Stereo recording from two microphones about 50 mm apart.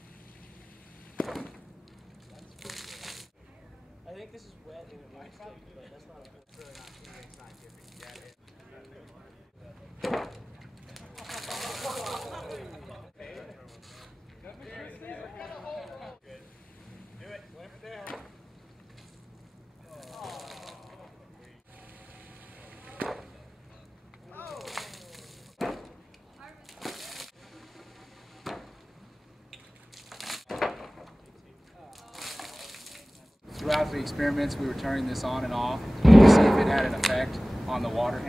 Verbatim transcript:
I think this is wet and it might stick, but that's not a it's really not very scientific. Yeah, good. Do it. Slam it down. Oh. Oh. Throughout the experiments, we were turning this on and off to see if it had an effect on the water.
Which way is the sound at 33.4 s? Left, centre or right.
Centre.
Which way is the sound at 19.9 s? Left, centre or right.
Centre.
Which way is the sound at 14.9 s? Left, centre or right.
Left.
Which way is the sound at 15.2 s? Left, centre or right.
Centre.